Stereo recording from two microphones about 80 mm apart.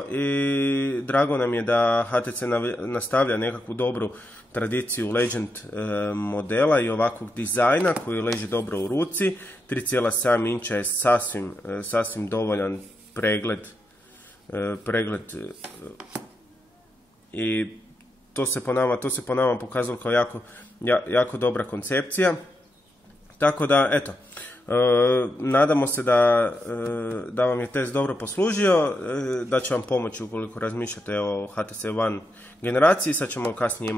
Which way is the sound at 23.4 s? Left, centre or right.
Centre.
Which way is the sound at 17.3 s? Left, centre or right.
Centre.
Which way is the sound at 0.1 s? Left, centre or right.
Left.